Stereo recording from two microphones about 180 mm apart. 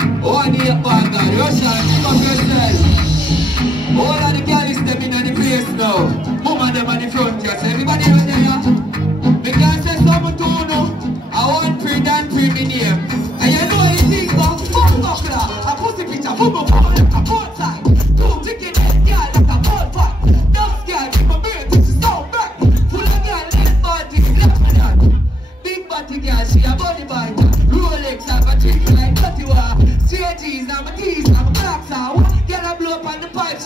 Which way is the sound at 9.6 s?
25° right (ahead or behind).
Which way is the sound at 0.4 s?
20° right (ahead or behind).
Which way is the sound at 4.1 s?
25° right (ahead or behind).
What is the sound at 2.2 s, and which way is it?
Speech, 25° right (ahead or behind).